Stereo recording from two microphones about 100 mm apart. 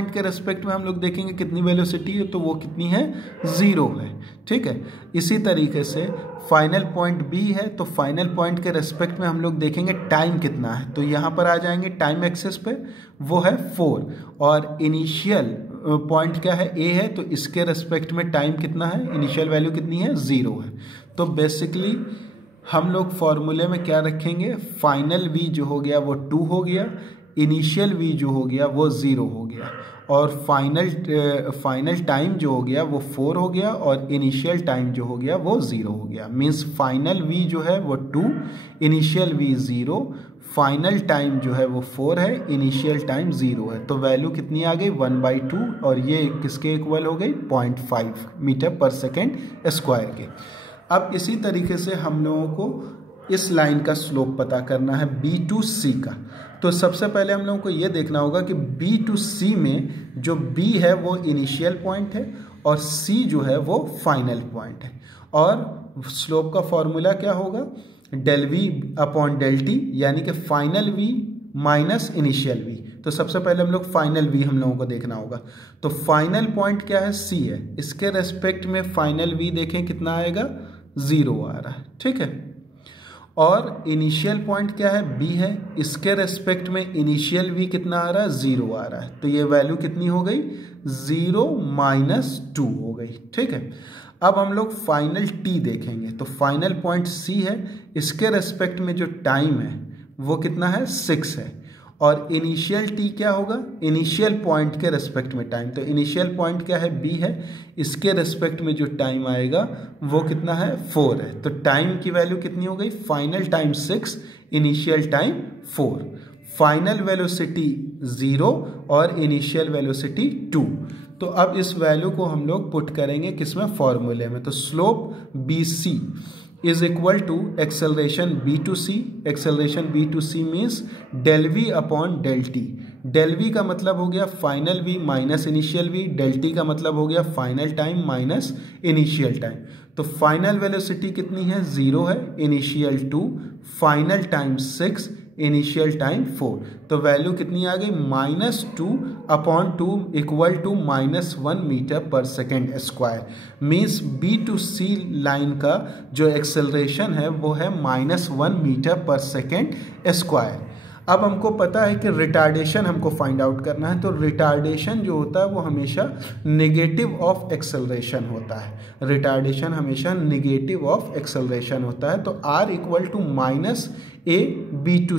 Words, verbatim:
के रेस्पेक्ट में हम लोग देखेंगे कितनी वेलोसिटी है, तो वो कितनी है, ज़ीरो है। ठीक है, इसी तरीके से फाइनल पॉइंट बी है, तो फाइनल पॉइंट के रेस्पेक्ट में हम लोग देखेंगे टाइम कितना है, तो यहाँ पर आ जाएंगे टाइम एक्सेस पे, वो है फोर, और इनिशियल पॉइंट क्या है, ए है, तो इसके रेस्पेक्ट में टाइम कितना है, इनिशियल वैल्यू कितनी है, ज़ीरो है। तो बेसिकली हम लोग फॉर्मूले में क्या रखेंगे, फाइनल वी जो हो गया वो टू हो गया, इनिशियल वी जो हो गया वो ज़ीरो हो गया, और फाइनल फाइनल टाइम जो हो गया वो फोर हो गया, और इनिशियल टाइम जो हो गया वो ज़ीरो हो गया। मीन्स फाइनल वी जो है वो to, initial we zero, final time जो है वो फोर है, इनिशियल टाइम ज़ीरो है। तो वैल्यू कितनी आ गई, वन बाई टू, और ये किसके इक्वल हो गई, पॉइंट फाइव मीटर पर सेकेंड स्क्वायर के। अब इसी तरीके से हम लोगों को इस लाइन का स्लोप पता करना है बी टू सी का। तो सबसे पहले हम लोगों को ये देखना होगा कि बी टू सी में जो बी है वो इनिशियल पॉइंट है और सी जो है वो फाइनल पॉइंट है, और स्लोप का फॉर्मूला क्या होगा, del we upon del T, यानी कि final we minus initial we. तो सबसे पहले हम लोग फाइनल वी हम लोगों को देखना होगा, तो फाइनल पॉइंट क्या है, सी है, इसके रेस्पेक्ट में फाइनल वी देखें कितना आएगा, ज़ीरो आ रहा है। ठीक है, और इनिशियल पॉइंट क्या है, बी है, इसके रेस्पेक्ट में इनिशियल वी कितना आ रहा है, ज़ीरो आ रहा है। तो ये वैल्यू कितनी हो गई, ज़ीरो माइनस टू हो गई। ठीक है, अब हम लोग फाइनल टी देखेंगे, तो फाइनल पॉइंट सी है, इसके रेस्पेक्ट में जो टाइम है वो कितना है, सिक्स है, और इनिशियल टी क्या होगा, इनिशियल पॉइंट के रेस्पेक्ट में टाइम, तो इनिशियल पॉइंट क्या है, बी है, इसके रेस्पेक्ट में जो टाइम आएगा वो कितना है, फोर है। तो टाइम की वैल्यू कितनी हो गई, final time six, initial time four, final velocity zero और इनिशियल वेलोसिटी टू। तो अब इस वैल्यू को हम लोग पुट करेंगे किसमें, फॉर्मूले में। तो slope B C is equal to acceleration b to c, acceleration b to c means del v upon del t। del v का मतलब हो गया final v minus initial v, del t का मतलब हो गया final time minus initial time. तो final velocity कितनी है, ज़ीरो है, initial to, final time six, initial time four. तो वैल्यू कितनी आ गई, minus two upon two equal to minus one metre पर second square. Means B to C line का जो एक्सेलरेशन है वो है माइनस वन मीटर पर सेकेंड स्क्वायर। अब हमको पता है कि रिटार्डेशन हमको फाइंड आउट करना है, तो रिटार्डेशन जो होता है वो हमेशा नेगेटिव ऑफ एक्सेलरेशन होता है। रिटार्डेशन हमेशा नेगेटिव ऑफ एक्सेलरेशन होता है। तो are equal to minus A B to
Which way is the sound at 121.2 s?
60° left (ahead or behind).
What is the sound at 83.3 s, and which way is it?
Speech, 45° left (ahead or behind).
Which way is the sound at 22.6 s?
55° left (ahead or behind).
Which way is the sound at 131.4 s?
45° left (ahead or behind).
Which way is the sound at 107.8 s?
50° left (ahead or behind).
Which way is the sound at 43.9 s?
35° left (ahead or behind).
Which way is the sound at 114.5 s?
50° left (ahead or behind).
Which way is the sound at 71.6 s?
35° left (ahead or behind).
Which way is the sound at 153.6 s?
55° left (ahead or behind).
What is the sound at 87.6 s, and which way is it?
Speech, 50° left (ahead or behind).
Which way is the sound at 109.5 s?
50° left (ahead or behind).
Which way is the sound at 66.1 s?
50° left (ahead or behind).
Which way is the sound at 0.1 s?
55° left (ahead or behind).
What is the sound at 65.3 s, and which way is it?
Speech, 45° left (ahead or behind).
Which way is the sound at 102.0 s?
40° left (ahead or behind).